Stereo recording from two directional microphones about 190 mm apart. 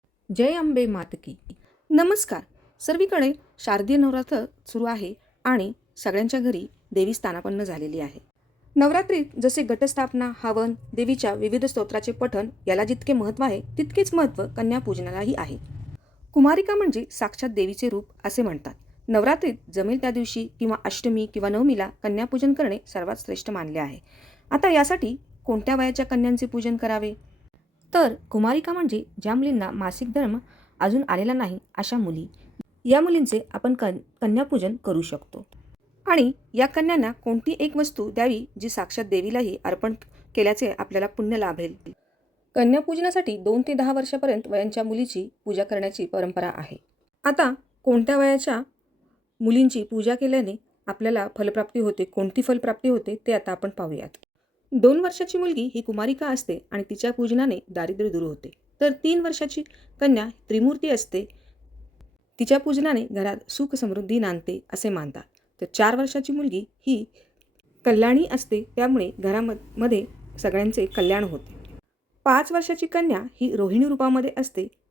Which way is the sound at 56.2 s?
Centre (ahead or behind).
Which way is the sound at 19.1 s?
Centre (ahead or behind).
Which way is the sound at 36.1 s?
5° right (ahead or behind).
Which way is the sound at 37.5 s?
5° right (ahead or behind).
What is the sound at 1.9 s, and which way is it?
A woman's voice, centre (ahead or behind).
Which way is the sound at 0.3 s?
Centre (ahead or behind).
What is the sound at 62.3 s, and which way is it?
Speech, centre (ahead or behind).